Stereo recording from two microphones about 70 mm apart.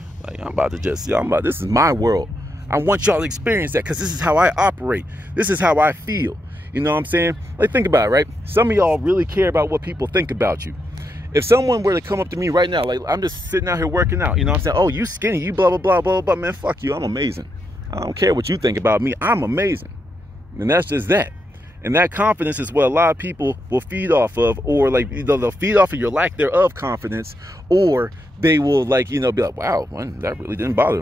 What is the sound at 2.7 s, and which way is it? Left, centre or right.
Speech, right.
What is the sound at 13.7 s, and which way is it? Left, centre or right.
Speech, right.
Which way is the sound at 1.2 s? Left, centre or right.
Right.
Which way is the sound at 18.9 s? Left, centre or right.
Right.